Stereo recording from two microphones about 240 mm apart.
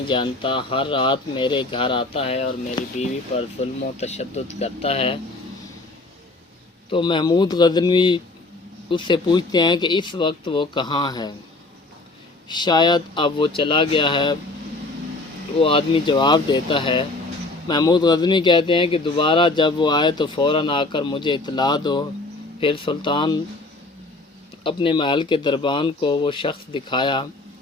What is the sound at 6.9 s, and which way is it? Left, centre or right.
Speech, centre.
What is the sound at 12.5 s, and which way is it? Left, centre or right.
Speech, centre.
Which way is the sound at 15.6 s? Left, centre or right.
Left.